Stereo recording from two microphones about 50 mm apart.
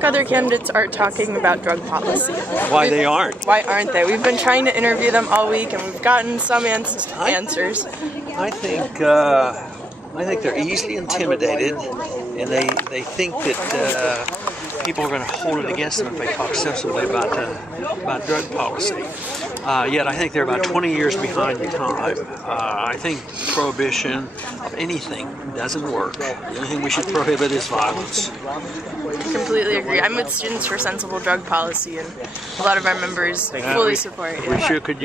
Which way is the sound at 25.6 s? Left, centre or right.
Centre.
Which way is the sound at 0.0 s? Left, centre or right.
Right.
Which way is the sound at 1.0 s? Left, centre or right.
Right.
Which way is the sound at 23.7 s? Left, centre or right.
Centre.